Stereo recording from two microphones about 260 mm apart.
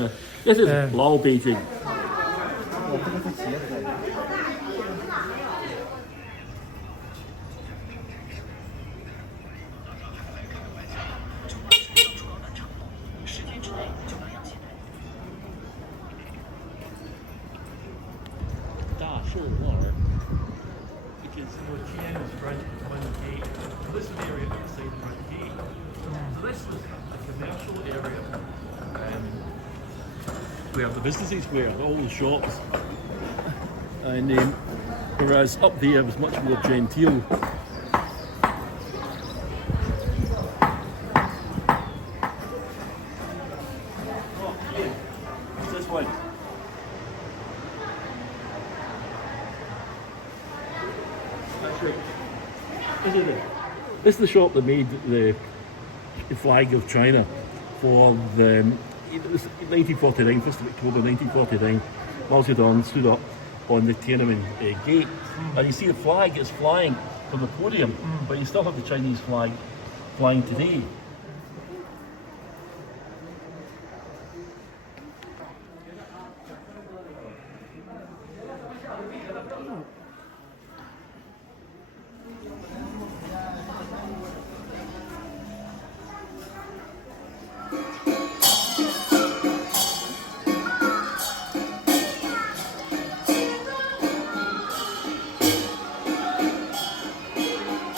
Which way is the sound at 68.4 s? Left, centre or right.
Centre.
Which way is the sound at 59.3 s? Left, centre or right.
Left.